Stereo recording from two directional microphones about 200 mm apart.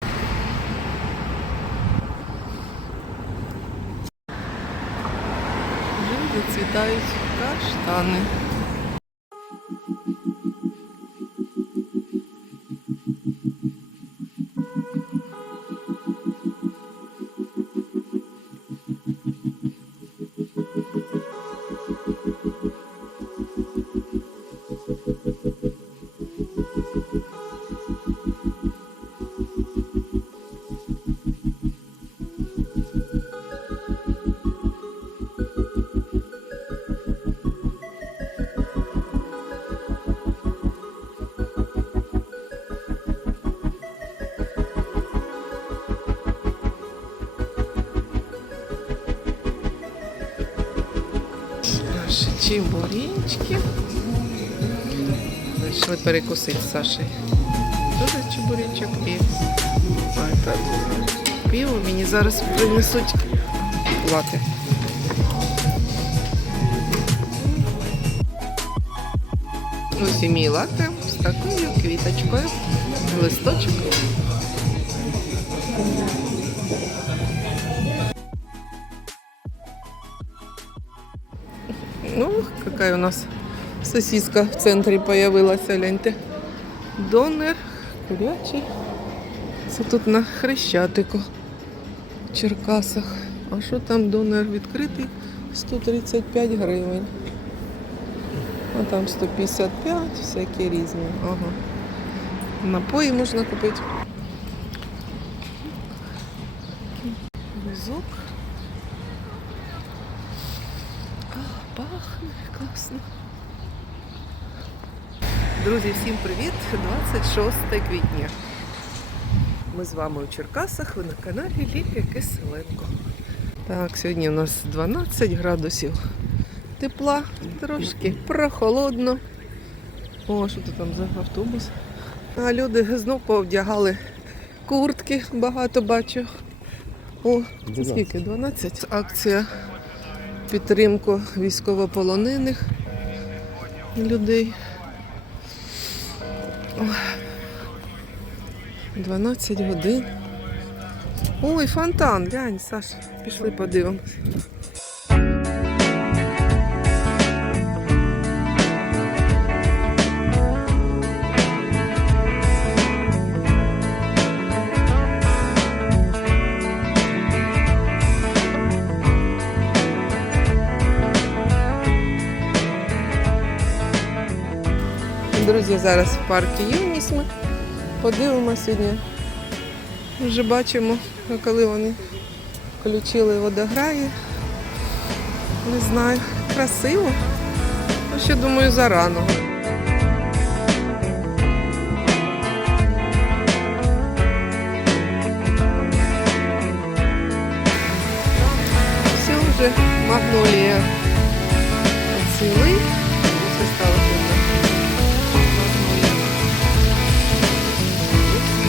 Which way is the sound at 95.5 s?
30° right (ahead or behind).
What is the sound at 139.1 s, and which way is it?
A man's voice, centre (ahead or behind).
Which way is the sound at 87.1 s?
5° right (ahead or behind).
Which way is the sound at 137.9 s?
15° left (ahead or behind).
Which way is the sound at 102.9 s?
Centre (ahead or behind).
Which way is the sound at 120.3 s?
10° right (ahead or behind).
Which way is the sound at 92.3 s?
5° left (ahead or behind).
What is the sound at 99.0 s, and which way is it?
Speech, 20° right (ahead or behind).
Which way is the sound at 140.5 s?
15° right (ahead or behind).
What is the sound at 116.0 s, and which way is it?
Speech, centre (ahead or behind).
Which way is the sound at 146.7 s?
5° right (ahead or behind).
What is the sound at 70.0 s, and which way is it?
Speech, 5° right (ahead or behind).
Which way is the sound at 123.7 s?
10° right (ahead or behind).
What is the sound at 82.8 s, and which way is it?
Speech, 5° left (ahead or behind).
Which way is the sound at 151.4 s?
20° right (ahead or behind).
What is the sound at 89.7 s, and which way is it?
Speech, 15° right (ahead or behind).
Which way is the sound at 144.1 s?
5° left (ahead or behind).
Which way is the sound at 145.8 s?
5° right (ahead or behind).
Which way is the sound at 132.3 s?
15° right (ahead or behind).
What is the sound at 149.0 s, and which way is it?
Speech, 20° right (ahead or behind).